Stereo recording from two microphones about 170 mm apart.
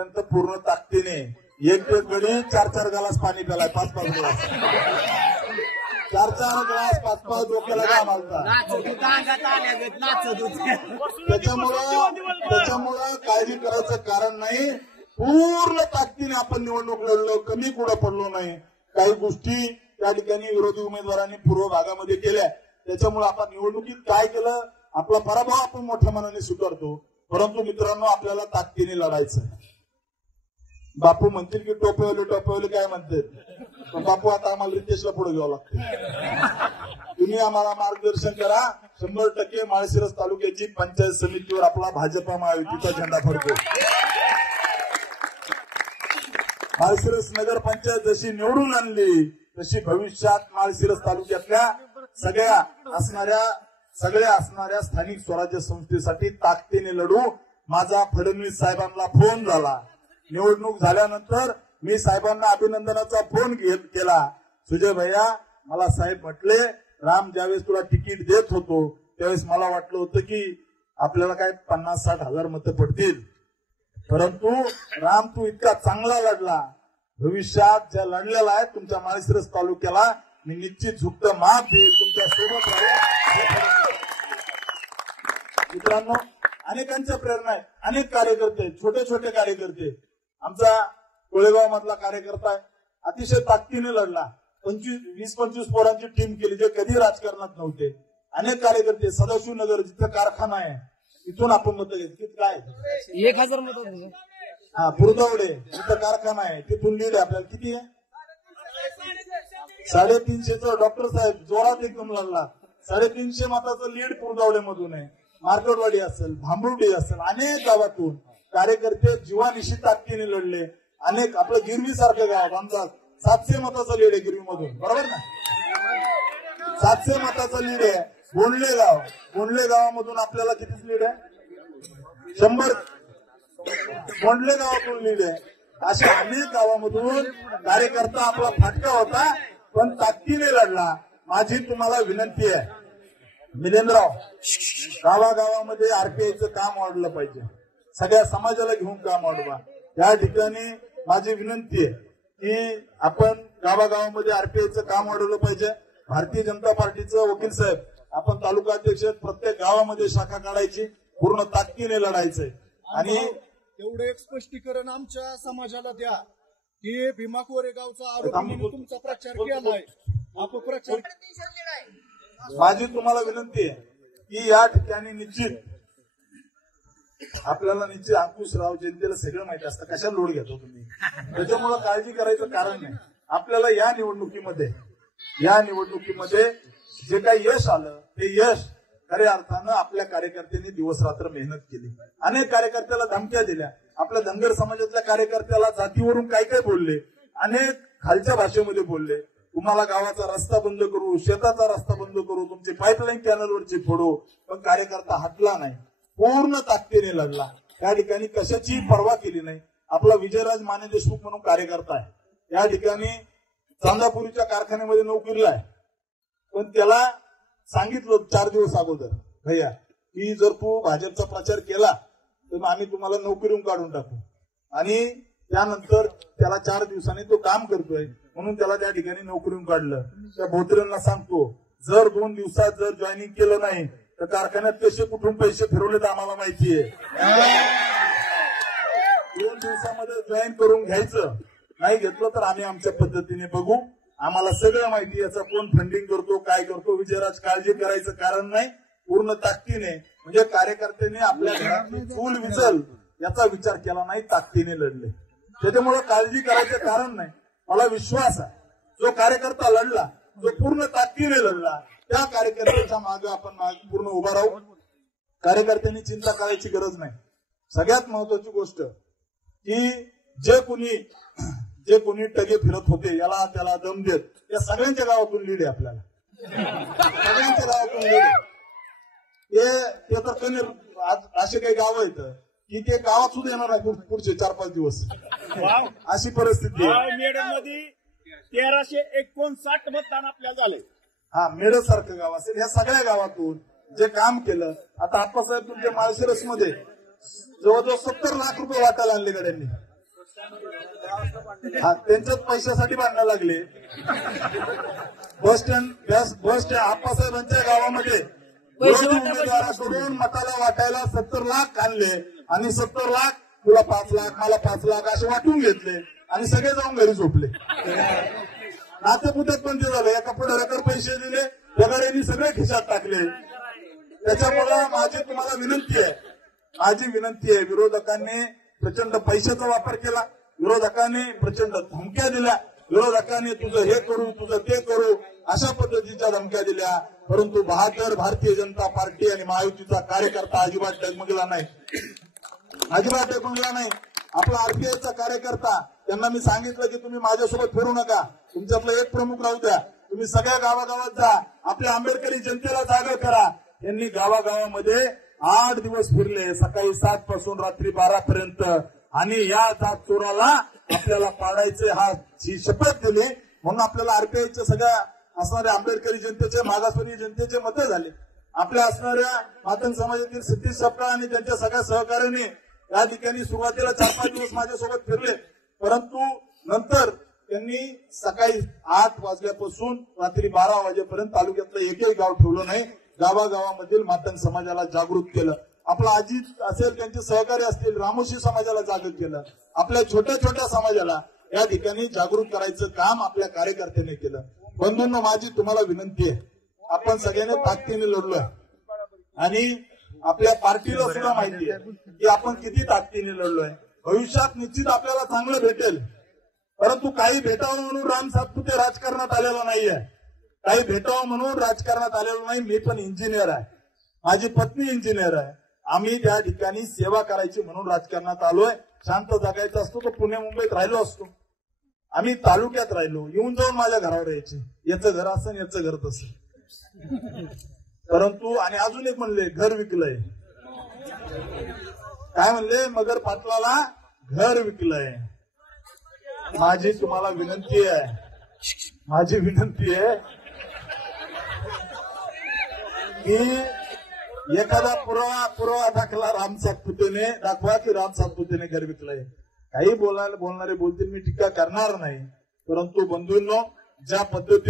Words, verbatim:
पूर्ण ताकदीने एक एक गडी चार चार ग्लास पाणी प्यालाय, पाच पाच ग्लास चार चार ग्लास पाच पाच डोक्याला घाम आलता. त्याच्यामुळं त्याच्यामुळं काळजी करायचं कारण नाही. पूर्ण ताकदीने आपण निवडणूक लढलो, कमी कुठं पडलो नाही. काही गोष्टी त्या ठिकाणी विरोधी उमेदवारांनी पूर्व भागामध्ये केल्या, त्याच्यामुळे आपण निवडणुकीत काय केलं, आपला पराभव आपण मोठ्या मनाने स्वीकारतो. परंतु मित्रांनो, आपल्याला ताकदीने लढायचं. बापू म्हणतील की टोपेवले टोपेवले काय म्हणतात, पण बापू आता आम्हाला रितेशला पुढे घ्यावं लागतं. तुम्ही आम्हाला मार्गदर्शन करा. शंभर टक्के माळशिरस तालुक्याची पंचायत समितीवर आपला भाजपा महायुतीचा झेंडा फडतो. माळशिरस नगर पंचायत जशी निवडून आणली तशी भविष्यात माळशिरस तालुक्यातल्या सगळ्या असणाऱ्या सगळ्या असणाऱ्या स्थानिक स्वराज्य संस्थेसाठी ताकदीने लढू. माझा फडणवीस साहेबांना फोन झाला. निवडणूक झाल्यानंतर मी साहेबांना अभिनंदनाचा फोन केला. सुजय भैया, मला साहेब म्हटले, राम ज्यावेळेस तुला तिकीट देत होतो त्यावेळेस मला वाटलं होतं की आपल्याला काय पन्नास साठ हजार मतं पडतील, परंतु राम तू इतका चांगला लढला. भविष्यात ज्या लढलेला आहे तुमच्या माळशिरस तालुक्याला मी निश्चित झुकतं माफ देईल, तुमच्या सोबत राहील. मित्रांनो, अनेकांच्या प्रेरणा आहेत. अनेक कार्यकर्ते, छोटे छोटे कार्यकर्ते. आमचा कोळेगाव मधला कार्यकर्ता अतिशय ताकदीने लढला. पंचवीस वीस पंचवीस पोरांची टीम केली, जे कधी राजकारणात नव्हते. अनेक कार्यकर्ते, सदाशिव नगर जिथं कारखाना आहे तिथून आपण मतं घेतली. काय एक हजार मत. हा, पुरदवडे जिथं कारखाना आहे तिथून लीड आहे आपल्याला. किती आहे? साडेतीनशेचं. डॉक्टर साहेब जोरात एकदम लढला. साडेतीनशे मताचं लीड पुरदवडे मधून आहे. मार्केटवाडी असेल, भांबुर्डी असेल, अनेक गावातून कार्यकर्ते जीवानिशी ताकदीने लढले. अनेक आपलं गिरवी सारखं गाव आमचा सातशे मताचा लीड आहे गिरवी मधून, बरोबर ना? सातशे मताचा लीड आहे. बोंडले गाव, बोंडले गावामधून आपल्याला कितीच लीड आहे? शंभर. बोंडले गावातून लीड आहे. अशा अनेक गावामधून कार्यकर्ता आपला फाटका होता, पण ताकदीने लढला. माझी तुम्हाला विनंती आहे, मिलिंदराव, गावागावामध्ये आरपीआयचं काम वाढलं पाहिजे. सगळ्या समाजाला घेऊन काम वाढवा. या ठिकाणी माझी विनंती आहे की आपण गावागावामध्ये आरपीआयचं काम वाढवलं पाहिजे. भारतीय जनता पार्टीचं वकील साहेब, आपण तालुका अध्यक्ष, प्रत्येक गावामध्ये शाखा काढायची, पूर्ण ताकदीने लढायचंय. आणि तेवढं एक स्पष्टीकरण आमच्या समाजाला द्या की भीमा कोरेगावचा आरोप तुमचा प्रचार केलाय, अपप्रचार. माझी तुम्हाला विनंती आहे की या ठिकाणी निश्चित आपल्याला निश्चित अंकुशराव जनतेला सगळं माहिती असतं कशाला लोड घेतो तुम्ही, त्याच्यामुळे काळजी करायचं कारण नाही. आपल्याला या निवडणुकीमध्ये या निवडणुकीमध्ये जे काही यश आलं ते यश खऱ्या अर्थानं आपल्या कार्यकर्त्यांनी दिवस रात्र मेहनत केली. अनेक कार्यकर्त्याला धमक्या दिल्या. आपल्या धनगर समाजातल्या कार्यकर्त्याला जातीवरून काय काय बोलले, अनेक खालच्या भाषेमध्ये बोलले. तुम्हाला गावाचा रस्ता बंद करू, शेताचा रस्ता बंद करू, तुमचे पाईपलाईन कॅनलवरचे फोडू, पण कार्यकर्ता हटला नाही. पूर्ण ताकदीने लढला. त्या ठिकाणी कशाची पर्वा केली नाही. आपला विजयराज माने देशमुख म्हणून कार्यकर्ता आहे, या ठिकाणी चांदापुरीच्या कारखान्यामध्ये नोकरीला आहे. पण त्याला सांगितलं चार दिवस अगोदर, भैया की जर तू भाजपचा प्रचार केला तर आम्ही तुम्हाला नोकरीहून काढून टाकू. आणि त्यानंतर त्याला चार दिवसांनी तो काम करतोय म्हणून त्याला त्या ठिकाणी नोकरीहून काढलं. त्या भोत्रेंना सांगतो, जर दोन दिवसात जर जॉईनिंग केलं नाही तर कारखान्यात कसे कुठून पैसे फिरवलेत आम्हाला माहितीये. दोन दिवसामध्ये जॉईन करून घ्यायचं नाही घेतलं तर आम्ही आमच्या पद्धतीने बघू. आम्हाला सगळं माहिती याचा कोण फंडिंग करतो काय करतो. विजयराज काळजी करायचं कारण नाही. पूर्ण ताकदीने म्हणजे कार्यकर्त्यांनी आपल्या घरातली चूल विचल याचा विचार केला नाही, ताकदीने लढले. त्याच्यामुळे काळजी करायचं कारण नाही. मला विश्वास आहे जो कार्यकर्ता लढला, जो पूर्ण ताकदीने लढला, त्या कार्यकर्त्याच्या मागे आपण पूर्ण उभा राहू. कार्यकर्त्यांनी चिंता करायची गरज नाही. सगळ्यात महत्वाची गोष्ट की जे कोणी जे कोणी टगे फिरत होते याला त्याला दम देत, या सगळ्यांच्या गावातून लीड आहे आपल्याला. सगळ्यांच्या गावातून लीड आहे. ते तर कमी असे काही गाव आहेत की ते गावात सुद्धा येणार आहे पुढचे चार पाच दिवस. अशी परिस्थिती आहे. मेडमध्ये तेराशे एकोणसाठ मतदान आपल्याला झाले. हा मेड सारखं गाव असेल. ह्या सगळ्या गावातून जे काम केलं. आता आप्पासाहेब तुमच्या माळशिरस मध्ये जवळजवळ सत्तर लाख रुपये वाटायला आणले गाड्यांनी. हा त्यांच्याच पैशासाठी बांधायला लागले बस स्टँड. बस स्टँड आप्पासाहेबांच्या गावामध्ये उमेदवाराकडून मताला वाटायला सत्तर लाख आणले आणि सत्तर लाख तुला पाच लाख मला पाच लाख असे वाटून घेतले आणि सगळे जाऊन घरी झोपले. नातेपुत्यात पण ते झालं. एका पुढाऱ्याकडे पैसे दिले, पगारांनी सगळे खिशात टाकले. त्याच्यामुळे माझी तुम्हाला विनंती आहे माझी विनंती आहे विरोधकांनी प्रचंड पैशाचा वापर केला. विरोधकांनी प्रचंड धमक्या दिल्या. विरोधकांनी तुझं हे करू तुझं ते करू अशा पद्धतीच्या धमक्या दिल्या. परंतु बहादर भारतीय जनता पार्टी आणि महायुतीचा कार्यकर्ता अजिबात डगमगला नाही. अजिबात डगमगला नाही. आपला आरपीआयचा कार्यकर्ता त्यांना मी सांगितलं की तुम्ही माझ्यासोबत फिरू नका. तुमच्यातला एक प्रमुख राहू द्या. तुम्ही सगळ्या गावागावात जा. आपल्या आंबेडकरी जनतेला जागा करा. यांनी गावागावामध्ये आठ दिवस फिरले. सकाळी सात पासून रात्री बारा पर्यंत. आणि या जात चोराला आपल्याला पाडायचे हा ही शपथ दिली. म्हणून आपल्याला आरपीआयच्या सगळ्या असणाऱ्या आंबेडकरी जनतेचे मागासवर्गीय जनतेचे मतं झाले. आपल्या असणाऱ्या मातंग समाजातील सतीश सपकाळ आणि त्यांच्या सगळ्या सहकार्याने या ठिकाणी सुरुवातीला चार पाच दिवस माझ्यासोबत फिरले. परंतु नंतर त्यांनी सकाळी आठ वाजल्यापासून रात्री बारा वाजेपर्यंत तालुक्यातलं एकही गाव ठेवलं नाही. गावागावामधील मातंग समाजाला जागृत केलं. आपला अजित असेल त्यांचे सहकारी असतील रामोशी समाजाला जागृत केलं. आपल्या छोट्या छोट्या समाजाला या ठिकाणी जागृत करायचं काम आपल्या कार्यकर्त्यांनी केलं. बंधूंनो माझी तुम्हाला विनंती आहे आपण सगळ्यांनी ताकदीने लढलोय आणि आपल्या पार्टीला सुद्धा माहिती आहे की आपण किती ताकदीने लढलोय. भविष्यात निश्चित आपल्याला चांगलं भेटेल. परंतु काही भेटावं म्हणून राम सातपुते राजकारणात आलेला नाहीये. काही भेटावं म्हणून राजकारणात आलेलो नाही. मी पण इंजिनियर आहे. माझी पत्नी इंजिनियर आहे. आम्ही त्या ठिकाणी सेवा करायची म्हणून राजकारणात आलोय. शांत जगायचं असतो तर पुणे मुंबईत राहिलो असतो. आम्ही तालुक्यात राहिलो. येऊन जाऊन माझ्या घरावर यायचे. याचं घर असं याचं घर तसं. परंतु आणि अजून एक म्हणले घर विकलंय. काय म्हणले मगर पाटलाला घर विकलंय. माझी तुम्हाला विनंती आहे माझी विनंती आहे की एखादा पुरावा पुरावा दाखला राम सातपुतेने दाखवा की राम सातपुतेने घर विकलंय. काही बोलायला बोलणारे बोलतील. मी टीका करणार नाही. परंतु बंधूंनो ज्या पद्धतीने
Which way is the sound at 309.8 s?
20° left (ahead or behind).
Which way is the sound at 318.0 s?
70° left (ahead or behind).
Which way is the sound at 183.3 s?
15° left (ahead or behind).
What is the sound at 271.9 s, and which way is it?
A man's voice, 20° left (ahead or behind).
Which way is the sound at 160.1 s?
20° left (ahead or behind).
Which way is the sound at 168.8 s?
75° right (ahead or behind).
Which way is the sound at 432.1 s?
20° left (ahead or behind).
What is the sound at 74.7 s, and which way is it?
Speech, 5° right (ahead or behind).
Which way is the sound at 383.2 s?
20° left (ahead or behind).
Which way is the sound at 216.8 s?
15° left (ahead or behind).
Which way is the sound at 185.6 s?
70° left (ahead or behind).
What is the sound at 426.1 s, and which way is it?
A man's voice, 45° left (ahead or behind).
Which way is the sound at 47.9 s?
15° left (ahead or behind).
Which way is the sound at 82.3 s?
5° left (ahead or behind).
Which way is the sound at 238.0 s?
65° left (ahead or behind).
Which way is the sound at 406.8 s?
20° left (ahead or behind).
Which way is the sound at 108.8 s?
60° right (ahead or behind).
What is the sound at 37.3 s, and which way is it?
A man's voice, 20° left (ahead or behind).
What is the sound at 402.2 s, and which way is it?
A man's voice, 20° left (ahead or behind).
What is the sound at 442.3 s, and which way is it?
Chatter, 70° left (ahead or behind).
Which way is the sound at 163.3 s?
75° right (ahead or behind).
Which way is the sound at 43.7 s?
60° left (ahead or behind).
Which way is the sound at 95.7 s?
20° left (ahead or behind).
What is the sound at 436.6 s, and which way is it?
A man's voice, 20° left (ahead or behind).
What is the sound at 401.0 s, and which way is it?
Speech, centre (ahead or behind).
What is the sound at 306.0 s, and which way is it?
Music, 20° left (ahead or behind).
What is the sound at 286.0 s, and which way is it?
A man's voice, 20° left (ahead or behind).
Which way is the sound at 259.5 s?
15° left (ahead or behind).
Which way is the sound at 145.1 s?
15° left (ahead or behind).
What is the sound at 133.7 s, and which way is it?
Speech, 55° left (ahead or behind).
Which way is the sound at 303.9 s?
70° left (ahead or behind).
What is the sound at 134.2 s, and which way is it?
A man's voice, 20° left (ahead or behind).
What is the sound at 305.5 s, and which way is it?
Speech, centre (ahead or behind).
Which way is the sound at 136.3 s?
15° left (ahead or behind).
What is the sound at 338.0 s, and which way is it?
Music, 20° left (ahead or behind).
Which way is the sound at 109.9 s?
20° left (ahead or behind).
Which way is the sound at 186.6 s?
60° left (ahead or behind).